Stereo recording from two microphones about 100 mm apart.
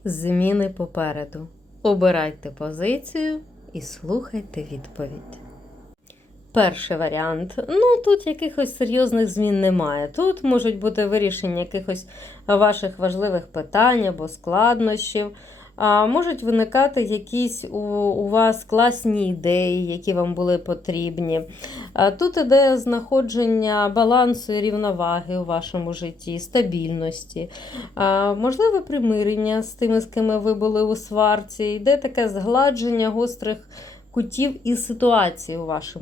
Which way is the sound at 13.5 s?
30° left (ahead or behind).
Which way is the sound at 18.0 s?
25° left (ahead or behind).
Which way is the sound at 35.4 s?
35° left (ahead or behind).